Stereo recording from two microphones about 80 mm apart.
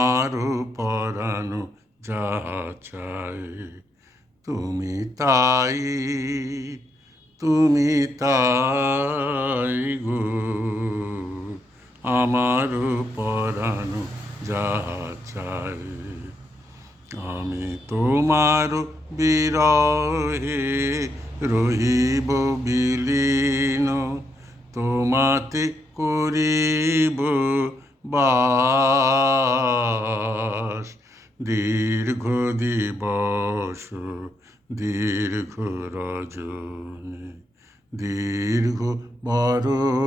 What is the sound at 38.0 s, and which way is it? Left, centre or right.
Mantra, right.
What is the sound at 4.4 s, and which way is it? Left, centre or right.
Mantra, right.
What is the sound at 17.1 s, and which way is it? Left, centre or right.
Mantra, right.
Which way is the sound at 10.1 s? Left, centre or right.
Right.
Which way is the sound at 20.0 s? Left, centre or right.
Right.